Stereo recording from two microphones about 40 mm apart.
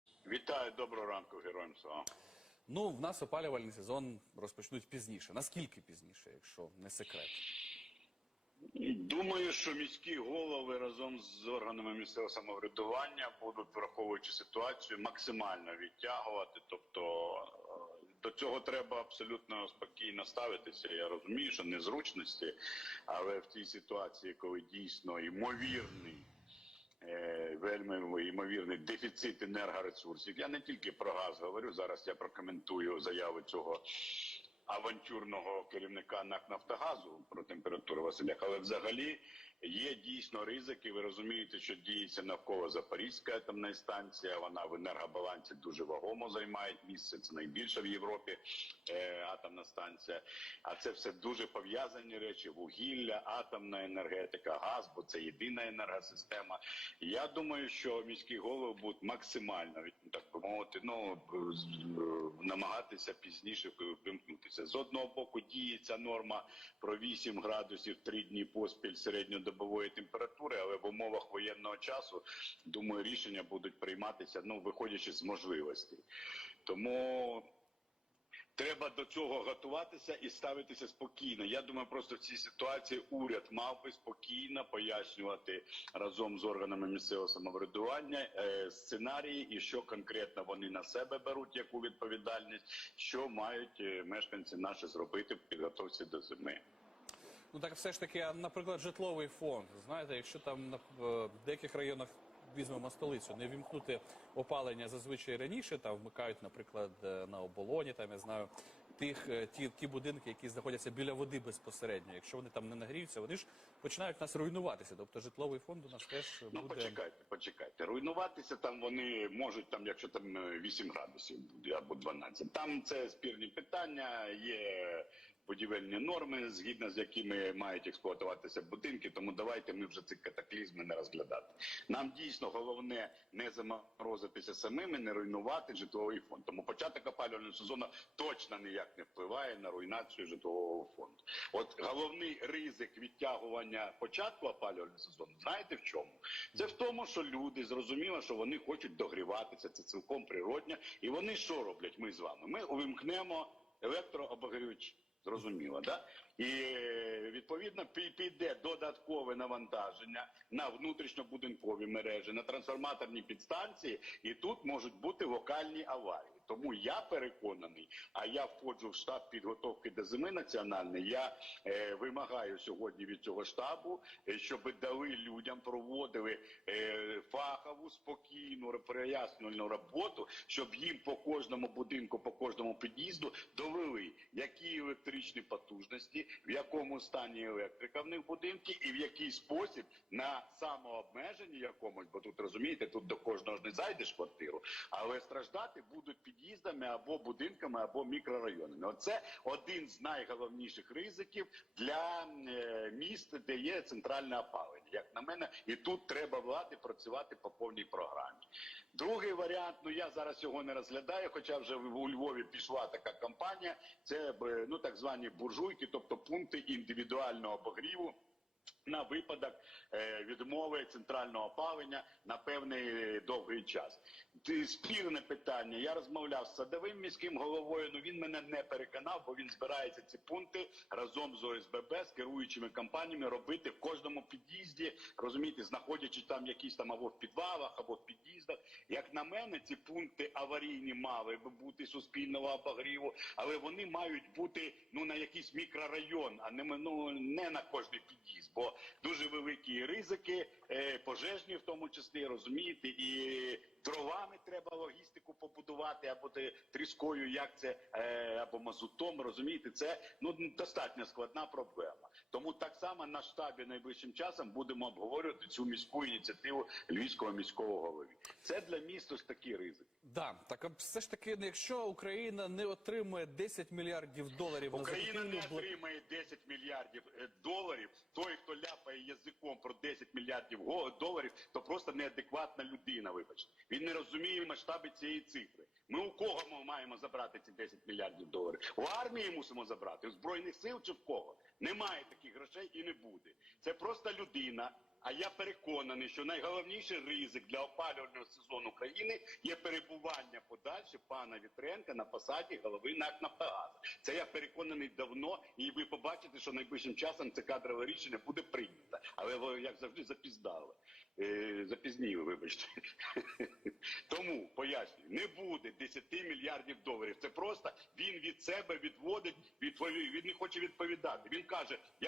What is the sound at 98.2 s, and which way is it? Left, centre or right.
Speech, centre.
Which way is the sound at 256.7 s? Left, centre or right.
Centre.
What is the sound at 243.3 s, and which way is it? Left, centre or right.
A man's voice, centre.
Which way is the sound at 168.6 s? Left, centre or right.
Centre.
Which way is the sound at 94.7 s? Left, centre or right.
Centre.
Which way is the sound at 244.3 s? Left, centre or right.
Centre.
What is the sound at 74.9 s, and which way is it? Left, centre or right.
A man's voice, centre.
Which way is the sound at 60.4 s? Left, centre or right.
Centre.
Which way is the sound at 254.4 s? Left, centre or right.
Centre.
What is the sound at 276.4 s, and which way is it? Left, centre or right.
A man's voice, centre.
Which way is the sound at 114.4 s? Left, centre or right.
Centre.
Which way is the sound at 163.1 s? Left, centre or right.
Centre.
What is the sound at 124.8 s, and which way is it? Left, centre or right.
A man's voice, centre.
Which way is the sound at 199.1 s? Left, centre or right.
Centre.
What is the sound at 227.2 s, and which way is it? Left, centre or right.
A man's voice, centre.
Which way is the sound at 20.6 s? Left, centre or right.
Centre.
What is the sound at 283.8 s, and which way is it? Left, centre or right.
A man's voice, centre.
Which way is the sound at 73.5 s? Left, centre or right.
Centre.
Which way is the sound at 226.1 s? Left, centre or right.
Centre.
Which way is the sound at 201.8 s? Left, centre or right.
Centre.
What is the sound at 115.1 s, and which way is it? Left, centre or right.
A man's voice, centre.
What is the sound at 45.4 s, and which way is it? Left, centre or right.
Speech, right.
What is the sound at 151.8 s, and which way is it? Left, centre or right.
A man's voice, centre.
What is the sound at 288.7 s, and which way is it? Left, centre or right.
A man's voice, centre.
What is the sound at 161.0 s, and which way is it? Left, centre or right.
A man's voice, centre.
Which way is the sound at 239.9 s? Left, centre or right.
Centre.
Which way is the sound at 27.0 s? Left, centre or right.
Centre.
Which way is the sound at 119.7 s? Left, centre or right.
Centre.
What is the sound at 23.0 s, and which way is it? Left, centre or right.
A man's voice, centre.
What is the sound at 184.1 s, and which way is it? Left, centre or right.
A man's voice, centre.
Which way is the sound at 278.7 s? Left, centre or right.
Centre.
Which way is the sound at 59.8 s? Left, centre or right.
Centre.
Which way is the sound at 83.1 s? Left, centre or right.
Centre.